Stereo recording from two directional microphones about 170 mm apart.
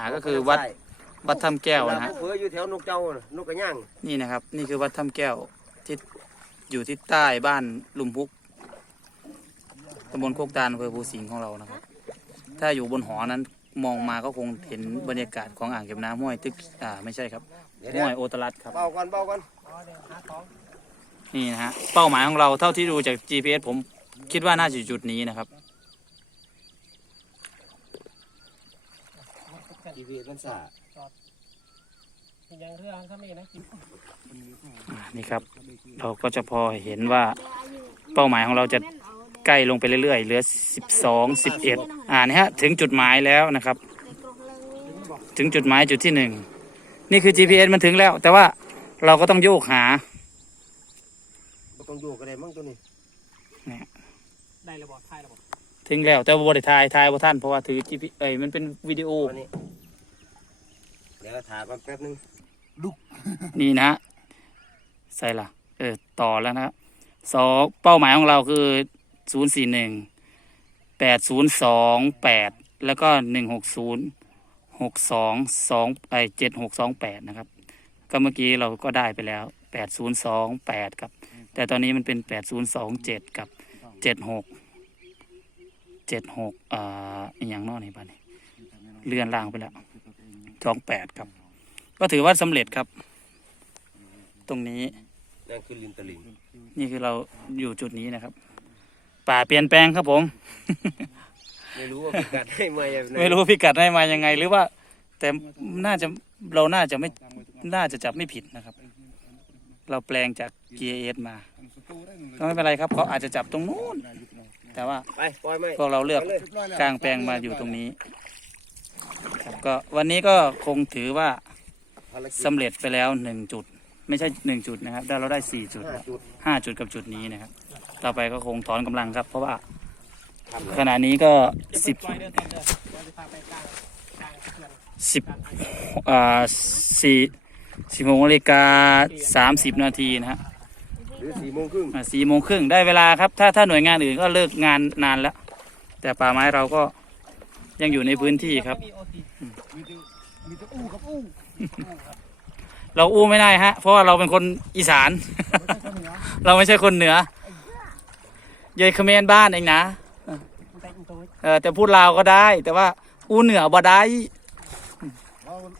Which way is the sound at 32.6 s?
25° right (ahead or behind).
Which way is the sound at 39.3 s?
5° left (ahead or behind).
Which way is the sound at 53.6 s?
10° left (ahead or behind).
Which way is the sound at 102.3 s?
45° right (ahead or behind).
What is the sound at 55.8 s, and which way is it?
Speech, 30° left (ahead or behind).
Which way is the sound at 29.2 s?
20° right (ahead or behind).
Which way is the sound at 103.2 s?
Centre (ahead or behind).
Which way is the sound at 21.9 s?
Centre (ahead or behind).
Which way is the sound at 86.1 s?
Centre (ahead or behind).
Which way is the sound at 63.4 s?
5° left (ahead or behind).